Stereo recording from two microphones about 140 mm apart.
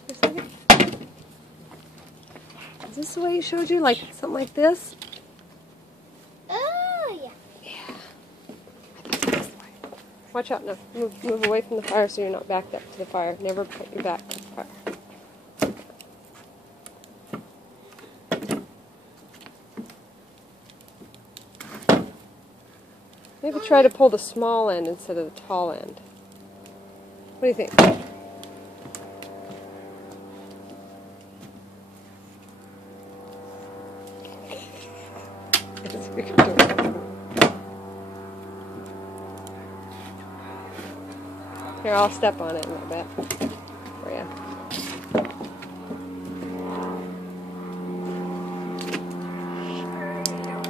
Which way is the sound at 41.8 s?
10° left (ahead or behind).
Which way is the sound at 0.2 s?
55° right (ahead or behind).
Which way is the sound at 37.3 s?
5° left (ahead or behind).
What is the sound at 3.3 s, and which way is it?
Speech, 25° left (ahead or behind).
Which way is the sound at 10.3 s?
10° left (ahead or behind).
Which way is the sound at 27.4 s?
15° left (ahead or behind).